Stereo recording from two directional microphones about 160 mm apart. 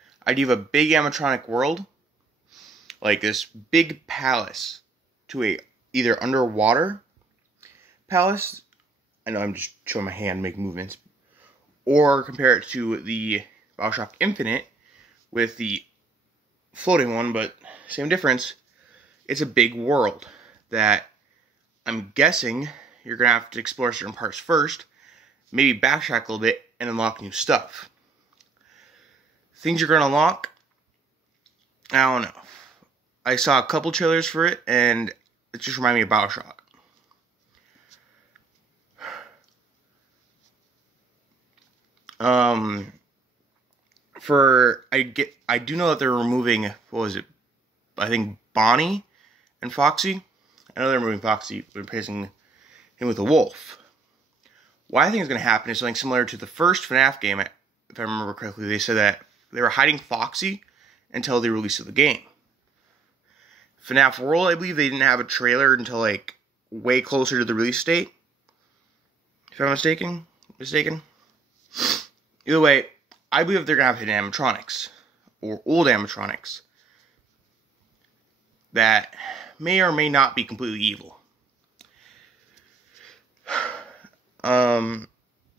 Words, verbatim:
I do have a big animatronic world, like this big palace to a either underwater palace. I know I'm just showing my hand make movements. Or compare it to the BioShock Infinite with the floating one, but same difference. It's a big world that I'm guessing you're going to have to explore certain parts first, maybe backtrack a little bit, and unlock new stuff. Things you're going to unlock, I don't know. I saw a couple trailers for it, and it just reminded me of BioShock. Um, for, I get, I do know that they're removing, what was it, I think Bonnie and Foxy. I know they're removing Foxy, replacing him with a wolf. What I think is going to happen is something similar to the first FNAF game. If I remember correctly, they said that they were hiding Foxy until the release of the game. FNAF World, I believe they didn't have a trailer until like way closer to the release date. If I'm mistaken, mistaken. Either way, I believe they're going to have hidden animatronics, or old animatronics, that may or may not be completely evil. Um,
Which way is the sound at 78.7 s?
Centre (ahead or behind).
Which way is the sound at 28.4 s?
Centre (ahead or behind).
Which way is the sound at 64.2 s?
Centre (ahead or behind).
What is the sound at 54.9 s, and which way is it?
Speech, centre (ahead or behind).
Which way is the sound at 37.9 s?
45° left (ahead or behind).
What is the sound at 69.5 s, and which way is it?
Speech, 5° left (ahead or behind).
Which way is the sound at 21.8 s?
5° right (ahead or behind).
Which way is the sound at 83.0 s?
5° left (ahead or behind).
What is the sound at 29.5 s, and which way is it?
Speech, centre (ahead or behind).